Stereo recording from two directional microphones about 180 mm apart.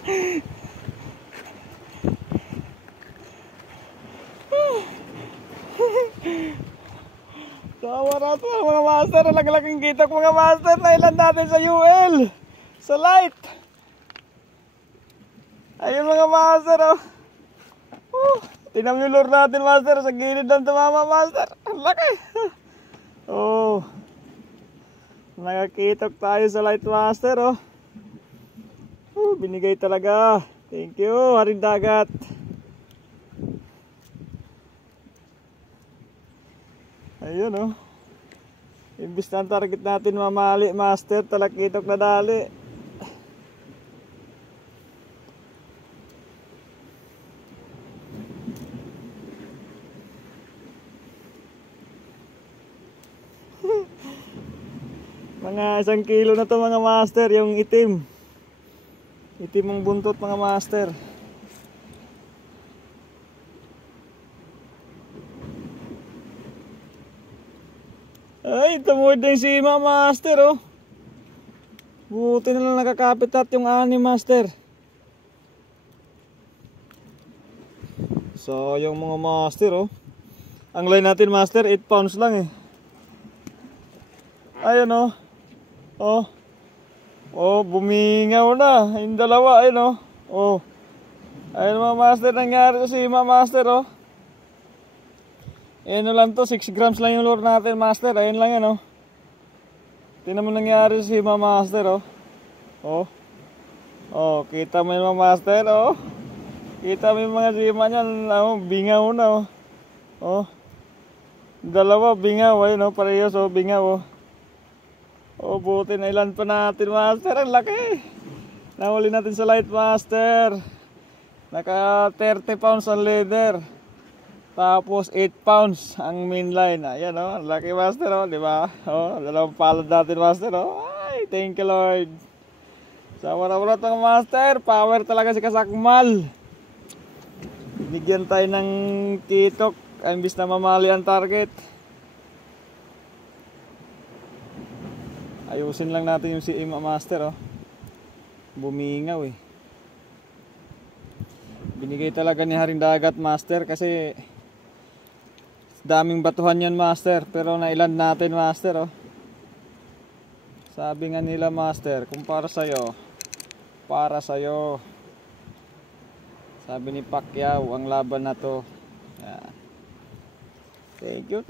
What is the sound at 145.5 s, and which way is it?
Speech, 25° right (ahead or behind).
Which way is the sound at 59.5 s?
25° right (ahead or behind).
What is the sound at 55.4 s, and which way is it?
Speech, 10° right (ahead or behind).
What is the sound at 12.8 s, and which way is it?
Speech, 25° left (ahead or behind).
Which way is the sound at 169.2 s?
25° right (ahead or behind).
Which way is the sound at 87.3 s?
25° right (ahead or behind).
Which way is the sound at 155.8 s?
25° right (ahead or behind).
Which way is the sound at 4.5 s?
30° right (ahead or behind).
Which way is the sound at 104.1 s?
25° right (ahead or behind).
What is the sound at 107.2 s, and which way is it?
Speech, 25° right (ahead or behind).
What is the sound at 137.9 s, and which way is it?
Speech, 20° right (ahead or behind).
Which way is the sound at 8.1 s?
30° right (ahead or behind).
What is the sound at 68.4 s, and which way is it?
Speech, 30° right (ahead or behind).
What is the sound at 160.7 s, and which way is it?
Speech, 25° right (ahead or behind).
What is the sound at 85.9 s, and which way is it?
Speech, 25° right (ahead or behind).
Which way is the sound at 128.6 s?
25° right (ahead or behind).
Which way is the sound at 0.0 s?
35° right (ahead or behind).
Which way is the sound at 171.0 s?
25° right (ahead or behind).